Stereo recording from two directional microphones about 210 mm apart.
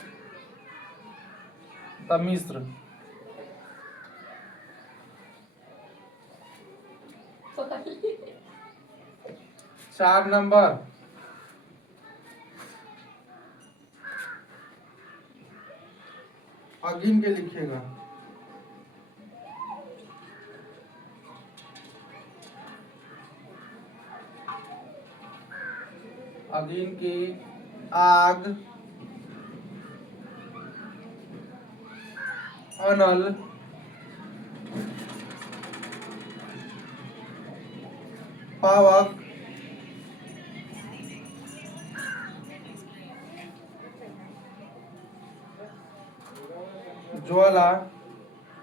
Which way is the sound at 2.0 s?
5° left (ahead or behind).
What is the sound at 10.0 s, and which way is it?
Speech, 20° left (ahead or behind).